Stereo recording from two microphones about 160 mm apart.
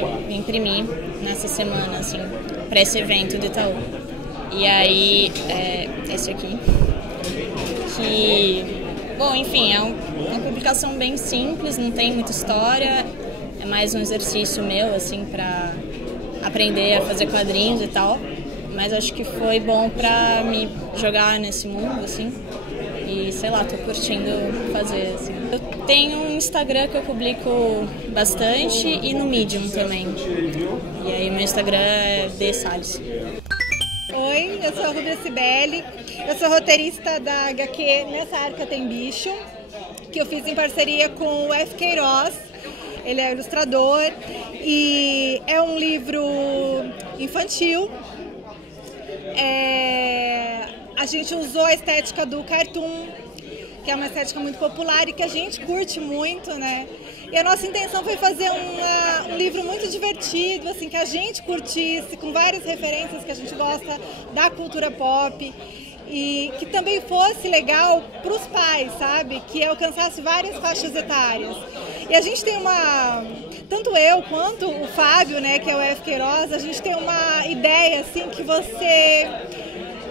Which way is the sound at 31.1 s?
65° right (ahead or behind).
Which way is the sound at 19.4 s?
60° right (ahead or behind).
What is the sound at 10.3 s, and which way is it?
A woman's voice, 75° right (ahead or behind).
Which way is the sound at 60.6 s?
60° right (ahead or behind).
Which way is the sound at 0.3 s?
65° right (ahead or behind).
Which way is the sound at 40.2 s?
60° right (ahead or behind).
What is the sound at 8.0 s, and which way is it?
Speech, 65° right (ahead or behind).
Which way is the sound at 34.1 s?
65° right (ahead or behind).